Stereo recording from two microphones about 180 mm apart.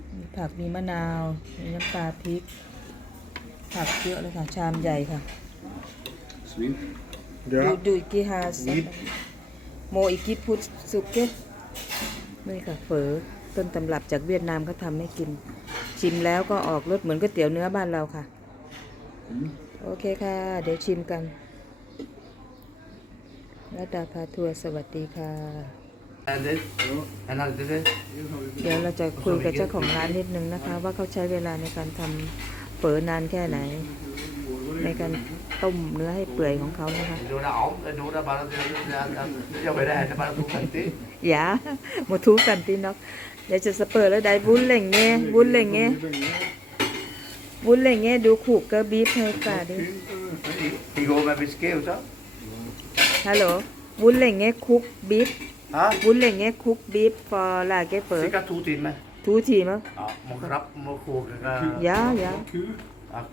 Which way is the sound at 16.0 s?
10° left (ahead or behind).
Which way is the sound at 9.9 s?
5° left (ahead or behind).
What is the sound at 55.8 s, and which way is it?
Speech, 5° right (ahead or behind).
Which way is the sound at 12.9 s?
5° left (ahead or behind).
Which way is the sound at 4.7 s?
5° left (ahead or behind).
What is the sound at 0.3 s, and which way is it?
Speech, 10° left (ahead or behind).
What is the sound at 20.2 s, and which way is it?
Speech, 15° left (ahead or behind).